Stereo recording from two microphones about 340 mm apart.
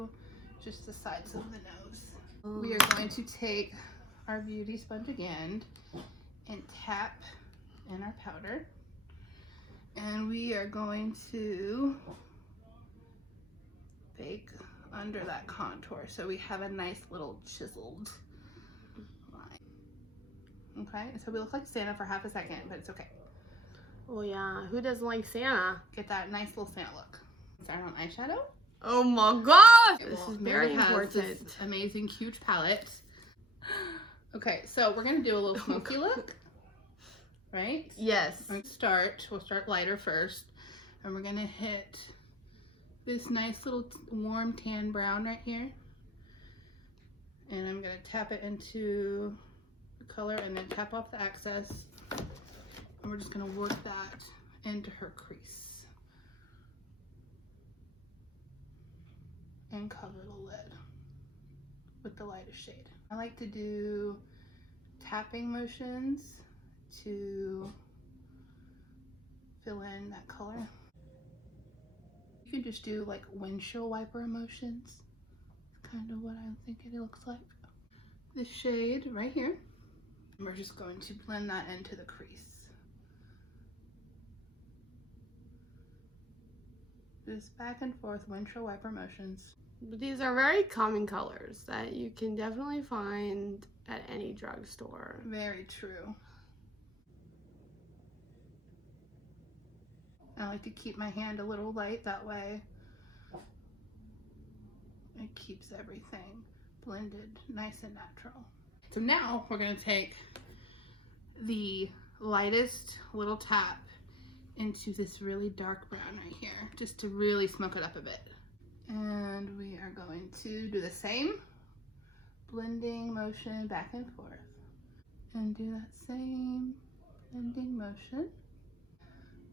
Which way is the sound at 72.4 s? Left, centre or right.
Centre.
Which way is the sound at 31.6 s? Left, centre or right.
Centre.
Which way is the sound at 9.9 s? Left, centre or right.
Centre.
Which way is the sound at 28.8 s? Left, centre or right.
Centre.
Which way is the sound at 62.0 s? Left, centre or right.
Centre.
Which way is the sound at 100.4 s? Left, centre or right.
Centre.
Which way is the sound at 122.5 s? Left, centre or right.
Centre.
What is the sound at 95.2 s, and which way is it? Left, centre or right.
A woman's voice, centre.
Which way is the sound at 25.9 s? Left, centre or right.
Centre.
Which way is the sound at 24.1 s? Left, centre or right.
Centre.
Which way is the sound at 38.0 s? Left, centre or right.
Centre.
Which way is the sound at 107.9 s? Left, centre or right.
Centre.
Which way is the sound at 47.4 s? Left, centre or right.
Centre.